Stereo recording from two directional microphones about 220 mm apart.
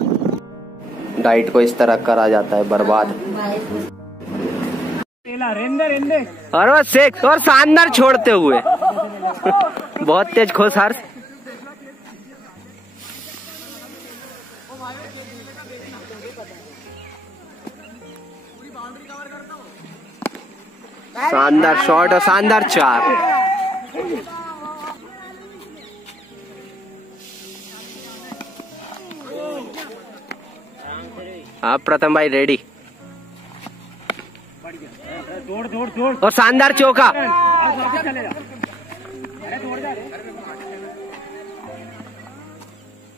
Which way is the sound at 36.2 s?
5° left (ahead or behind).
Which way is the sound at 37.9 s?
45° left (ahead or behind).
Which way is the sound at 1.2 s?
Centre (ahead or behind).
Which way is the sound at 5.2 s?
35° left (ahead or behind).